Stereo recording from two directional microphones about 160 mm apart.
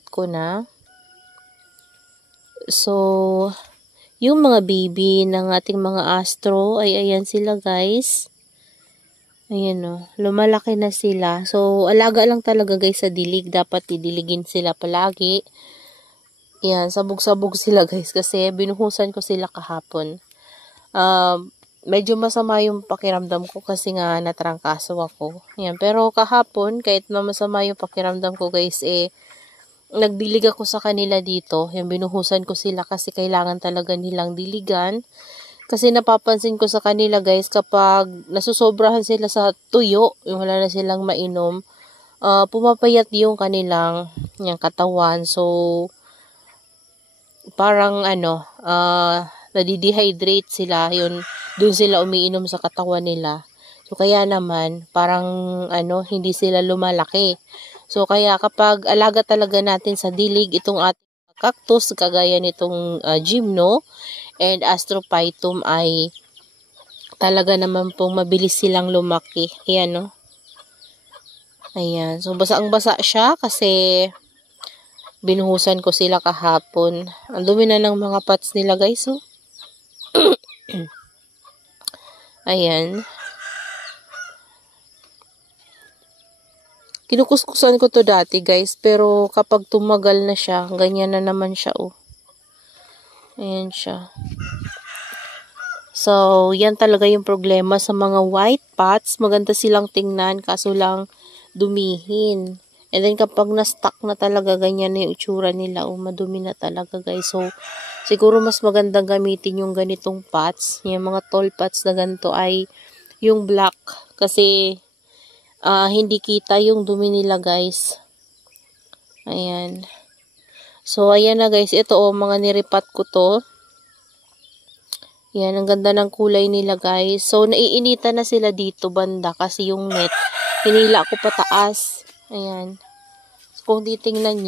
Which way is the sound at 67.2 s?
30° right (ahead or behind).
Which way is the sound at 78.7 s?
25° right (ahead or behind).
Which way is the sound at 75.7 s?
30° right (ahead or behind).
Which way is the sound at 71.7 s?
5° right (ahead or behind).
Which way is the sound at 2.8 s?
30° right (ahead or behind).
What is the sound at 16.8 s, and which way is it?
A woman's voice, 15° right (ahead or behind).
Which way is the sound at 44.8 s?
30° right (ahead or behind).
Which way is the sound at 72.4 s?
20° right (ahead or behind).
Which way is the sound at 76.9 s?
10° right (ahead or behind).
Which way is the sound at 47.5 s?
20° right (ahead or behind).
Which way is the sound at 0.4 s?
20° right (ahead or behind).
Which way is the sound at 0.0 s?
30° right (ahead or behind).